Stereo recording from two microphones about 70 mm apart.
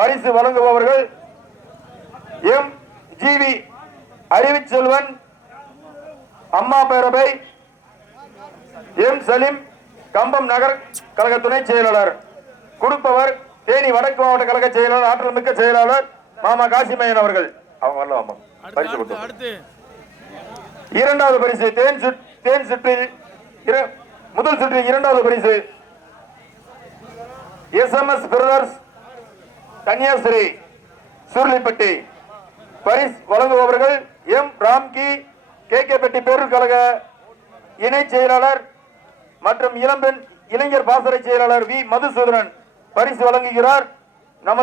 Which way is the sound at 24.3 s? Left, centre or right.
Right.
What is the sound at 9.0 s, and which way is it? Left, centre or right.
A man's voice, right.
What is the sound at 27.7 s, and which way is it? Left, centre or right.
A man's voice, right.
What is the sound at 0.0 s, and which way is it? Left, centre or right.
A man's voice, right.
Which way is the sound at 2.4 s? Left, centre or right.
Right.